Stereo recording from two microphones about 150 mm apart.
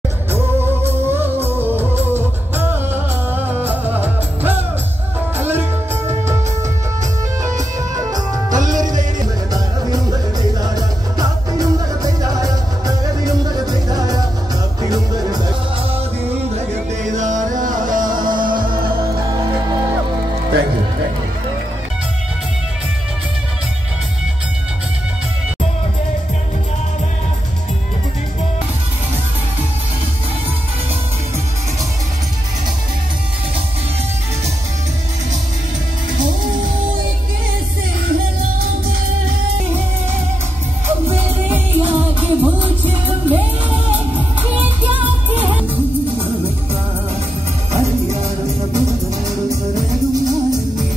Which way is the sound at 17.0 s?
55° right (ahead or behind).